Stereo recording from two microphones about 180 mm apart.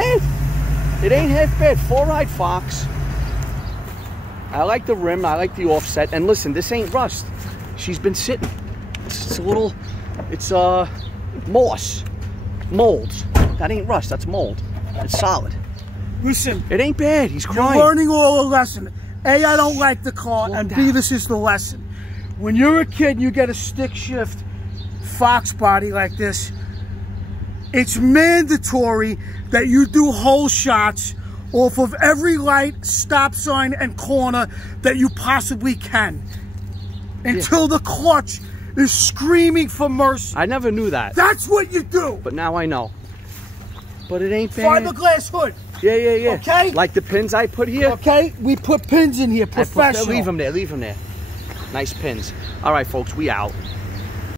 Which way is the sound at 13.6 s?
Centre (ahead or behind).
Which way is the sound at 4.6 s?
5° right (ahead or behind).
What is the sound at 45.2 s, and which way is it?
Speech, 25° right (ahead or behind).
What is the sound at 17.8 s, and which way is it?
Speech, 15° right (ahead or behind).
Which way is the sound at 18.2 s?
30° right (ahead or behind).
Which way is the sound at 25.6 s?
15° right (ahead or behind).